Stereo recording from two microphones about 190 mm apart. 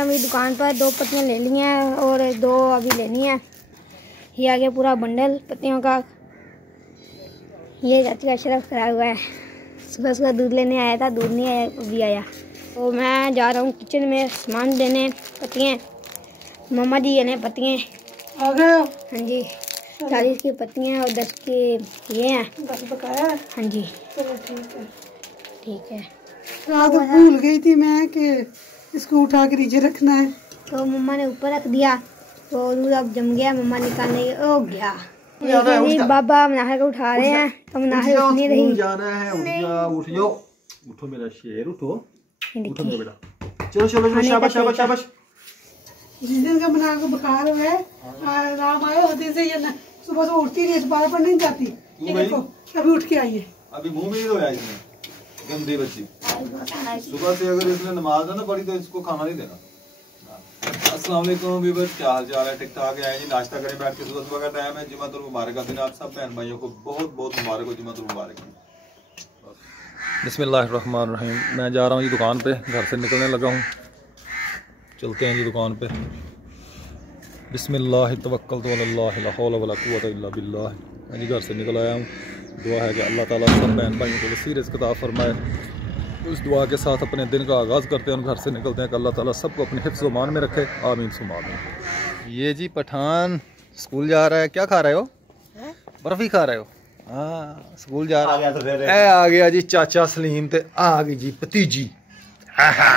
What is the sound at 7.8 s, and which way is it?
A woman's voice, 20° left (ahead or behind).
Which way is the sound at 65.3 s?
5° left (ahead or behind).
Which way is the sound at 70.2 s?
Centre (ahead or behind).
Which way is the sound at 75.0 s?
30° left (ahead or behind).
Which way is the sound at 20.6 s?
15° left (ahead or behind).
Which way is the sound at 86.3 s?
25° left (ahead or behind).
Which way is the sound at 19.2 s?
15° left (ahead or behind).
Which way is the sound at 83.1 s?
30° left (ahead or behind).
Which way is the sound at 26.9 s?
55° left (ahead or behind).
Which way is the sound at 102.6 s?
5° left (ahead or behind).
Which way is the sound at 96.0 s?
Centre (ahead or behind).